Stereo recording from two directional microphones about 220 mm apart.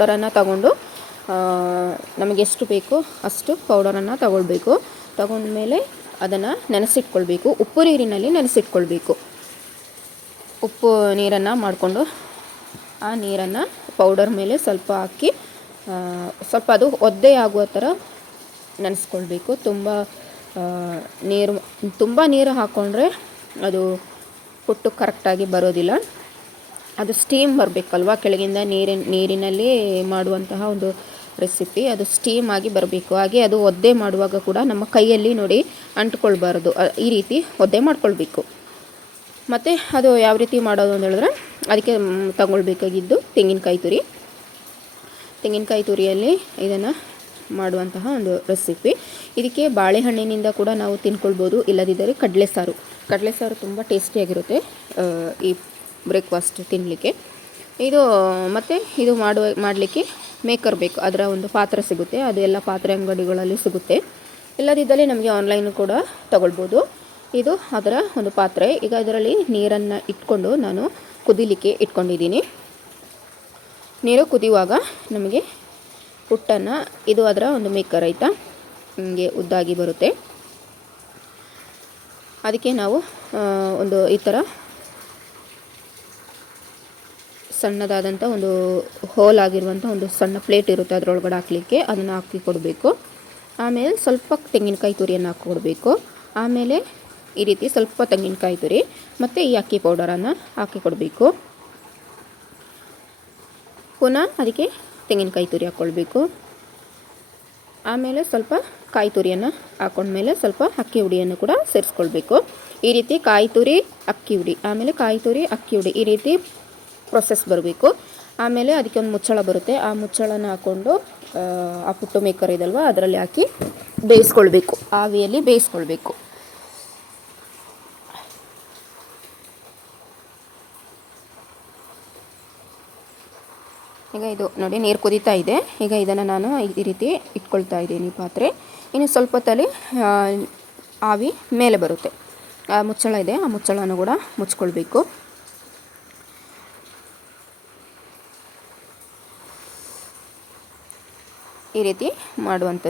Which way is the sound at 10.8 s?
5° left (ahead or behind).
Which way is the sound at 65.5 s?
Centre (ahead or behind).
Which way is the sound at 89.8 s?
20° right (ahead or behind).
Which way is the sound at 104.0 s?
5° right (ahead or behind).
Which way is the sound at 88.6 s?
20° right (ahead or behind).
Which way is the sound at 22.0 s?
5° right (ahead or behind).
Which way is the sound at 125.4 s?
5° right (ahead or behind).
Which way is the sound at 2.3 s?
5° left (ahead or behind).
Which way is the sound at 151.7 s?
Centre (ahead or behind).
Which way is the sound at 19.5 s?
5° right (ahead or behind).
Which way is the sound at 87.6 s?
Centre (ahead or behind).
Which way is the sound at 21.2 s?
5° right (ahead or behind).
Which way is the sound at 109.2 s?
5° right (ahead or behind).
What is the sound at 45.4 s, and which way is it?
Speech, centre (ahead or behind).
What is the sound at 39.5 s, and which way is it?
Speech, centre (ahead or behind).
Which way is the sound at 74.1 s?
Centre (ahead or behind).